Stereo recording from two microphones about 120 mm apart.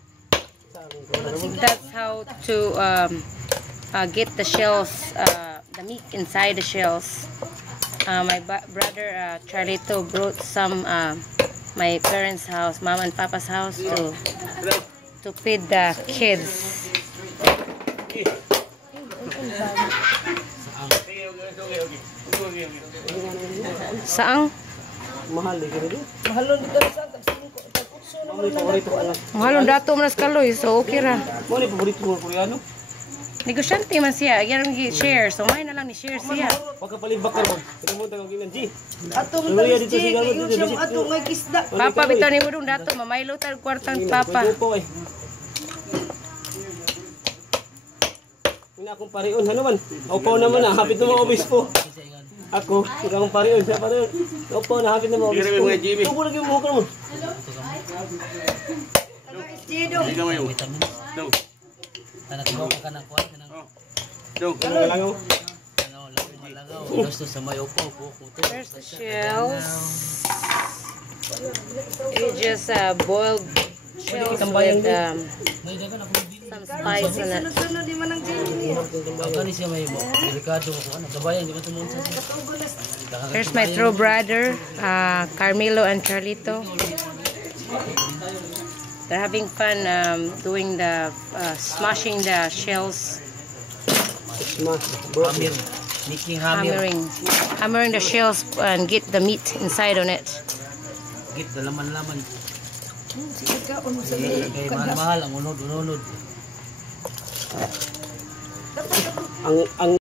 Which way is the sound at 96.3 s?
15° right (ahead or behind).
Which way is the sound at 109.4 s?
30° left (ahead or behind).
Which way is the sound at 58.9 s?
10° left (ahead or behind).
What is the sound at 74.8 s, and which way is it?
Speech, 10° right (ahead or behind).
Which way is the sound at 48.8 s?
45° left (ahead or behind).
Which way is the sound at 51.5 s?
40° left (ahead or behind).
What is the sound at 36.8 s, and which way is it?
Speech, 45° left (ahead or behind).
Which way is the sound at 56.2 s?
50° left (ahead or behind).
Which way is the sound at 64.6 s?
30° left (ahead or behind).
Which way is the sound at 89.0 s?
5° left (ahead or behind).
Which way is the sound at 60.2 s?
10° right (ahead or behind).